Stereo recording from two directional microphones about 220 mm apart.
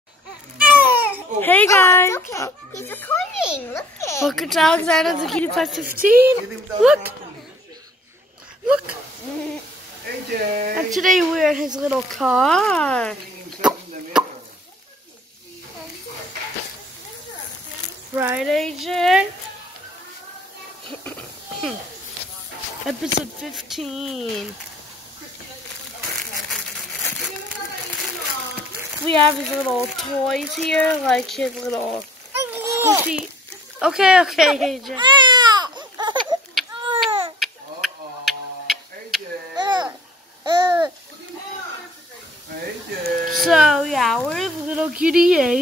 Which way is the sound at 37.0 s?
Centre (ahead or behind).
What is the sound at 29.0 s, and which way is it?
Speech, 25° right (ahead or behind).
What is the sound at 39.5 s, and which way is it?
Babbling, 20° right (ahead or behind).